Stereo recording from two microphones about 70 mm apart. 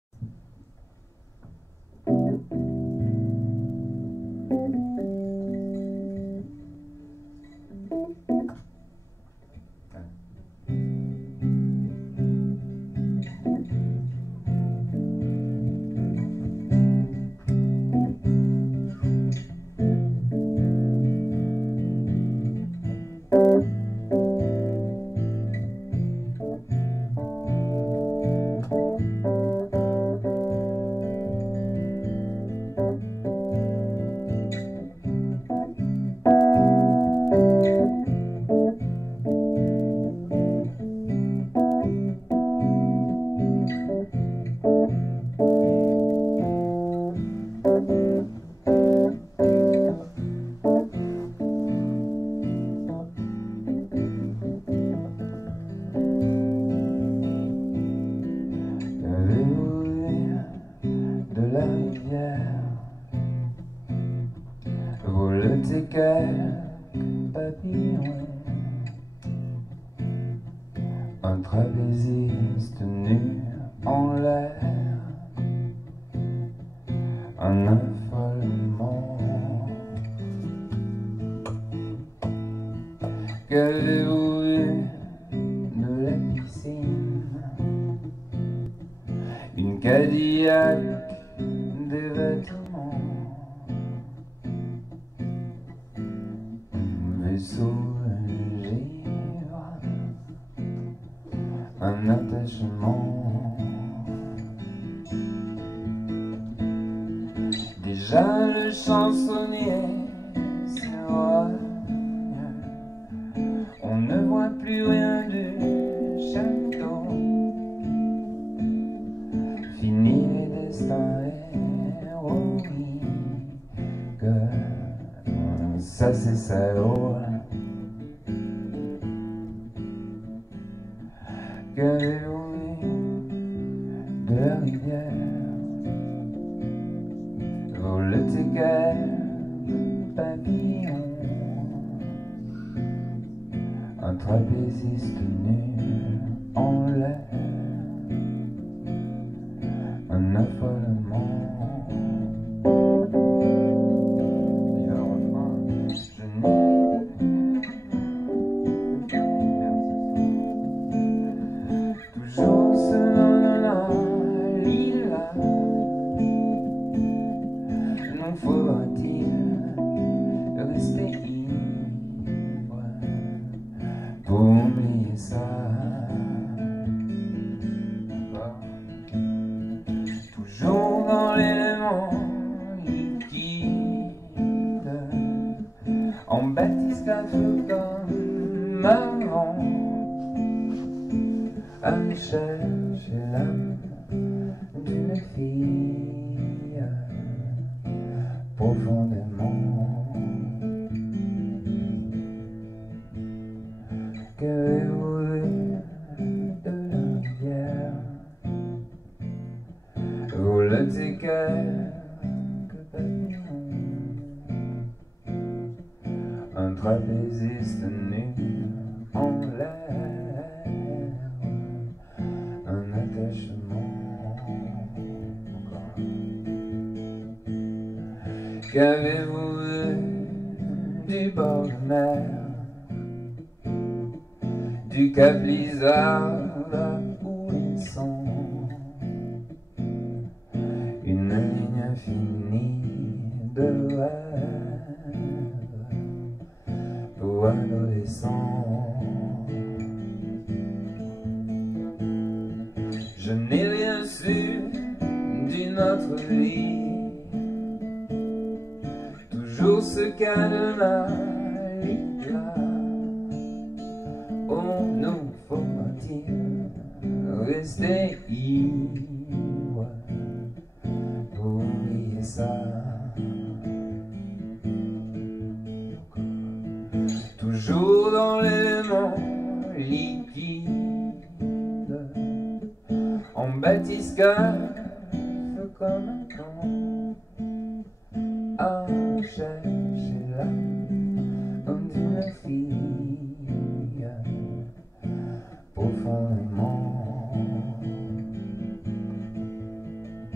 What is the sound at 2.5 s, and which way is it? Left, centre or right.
Music, left.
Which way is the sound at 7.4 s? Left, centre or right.
Left.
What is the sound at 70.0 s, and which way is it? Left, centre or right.
Music, left.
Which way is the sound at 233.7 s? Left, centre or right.
Left.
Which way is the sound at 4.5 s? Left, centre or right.
Left.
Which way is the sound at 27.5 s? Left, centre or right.
Left.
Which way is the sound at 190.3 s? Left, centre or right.
Left.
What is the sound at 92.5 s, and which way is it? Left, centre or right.
Music, left.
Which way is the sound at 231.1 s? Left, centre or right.
Left.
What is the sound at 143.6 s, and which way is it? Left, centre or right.
Music, left.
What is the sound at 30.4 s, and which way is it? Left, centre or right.
Music, left.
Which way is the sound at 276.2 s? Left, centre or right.
Left.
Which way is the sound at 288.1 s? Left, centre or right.
Left.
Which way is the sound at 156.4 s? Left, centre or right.
Left.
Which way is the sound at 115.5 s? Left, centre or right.
Left.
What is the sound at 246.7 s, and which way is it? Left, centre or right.
Music, left.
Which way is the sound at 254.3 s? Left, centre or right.
Left.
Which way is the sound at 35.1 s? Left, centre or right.
Left.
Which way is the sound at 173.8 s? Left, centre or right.
Left.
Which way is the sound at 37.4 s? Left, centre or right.
Left.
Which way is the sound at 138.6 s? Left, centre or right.
Left.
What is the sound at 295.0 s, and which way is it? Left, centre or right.
Music, left.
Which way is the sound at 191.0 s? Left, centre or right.
Left.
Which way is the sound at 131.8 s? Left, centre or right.
Left.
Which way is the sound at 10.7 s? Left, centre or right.
Left.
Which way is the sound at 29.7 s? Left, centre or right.
Left.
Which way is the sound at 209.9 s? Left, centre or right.
Left.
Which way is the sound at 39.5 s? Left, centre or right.
Left.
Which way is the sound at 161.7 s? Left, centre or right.
Left.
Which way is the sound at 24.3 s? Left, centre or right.
Left.